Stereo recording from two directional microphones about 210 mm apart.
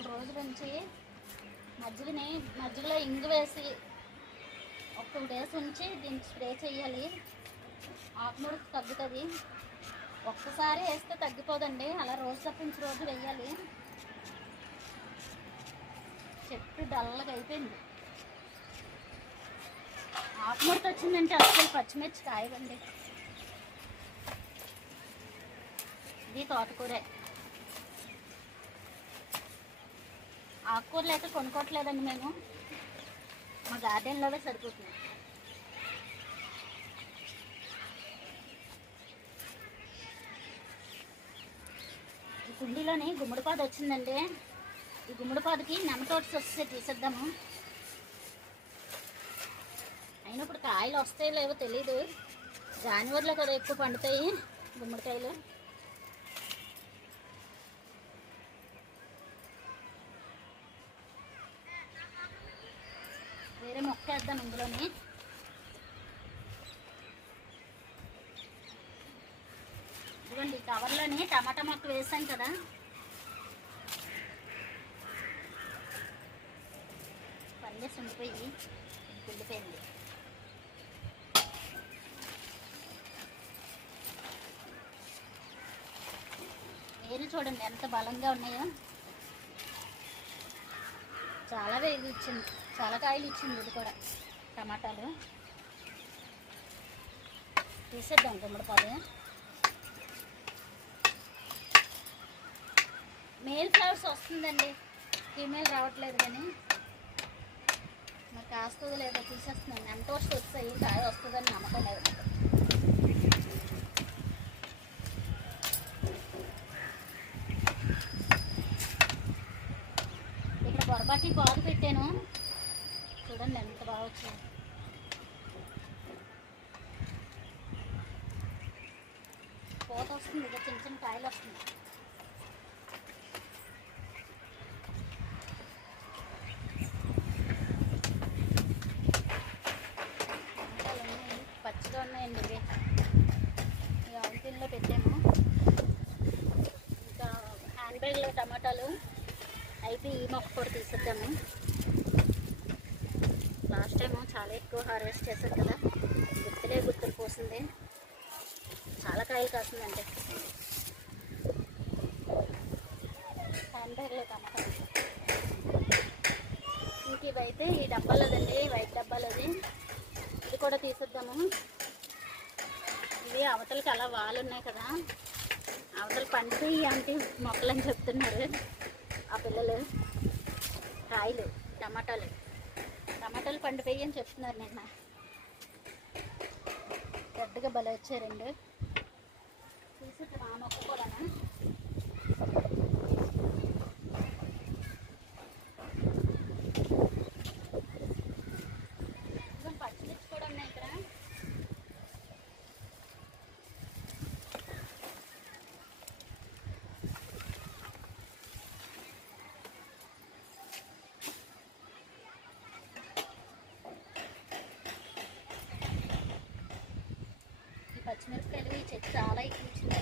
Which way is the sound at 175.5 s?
40° left (ahead or behind).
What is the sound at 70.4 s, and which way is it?
Speech, 10° right (ahead or behind).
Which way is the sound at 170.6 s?
15° left (ahead or behind).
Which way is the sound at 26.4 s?
10° right (ahead or behind).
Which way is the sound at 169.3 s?
45° right (ahead or behind).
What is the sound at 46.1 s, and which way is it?
Speech, 10° right (ahead or behind).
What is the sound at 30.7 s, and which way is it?
Speech, 10° right (ahead or behind).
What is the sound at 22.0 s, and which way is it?
A woman's voice, 15° right (ahead or behind).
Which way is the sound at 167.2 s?
15° left (ahead or behind).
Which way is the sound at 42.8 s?
5° right (ahead or behind).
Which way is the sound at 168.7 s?
15° left (ahead or behind).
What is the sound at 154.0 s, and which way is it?
Clip-clop, 10° right (ahead or behind).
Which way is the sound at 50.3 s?
20° right (ahead or behind).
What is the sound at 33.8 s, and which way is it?
Speech, 10° right (ahead or behind).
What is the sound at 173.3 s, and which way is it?
Speech, 10° left (ahead or behind).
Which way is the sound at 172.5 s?
45° right (ahead or behind).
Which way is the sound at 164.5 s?
45° right (ahead or behind).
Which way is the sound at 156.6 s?
10° right (ahead or behind).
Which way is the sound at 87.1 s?
Centre (ahead or behind).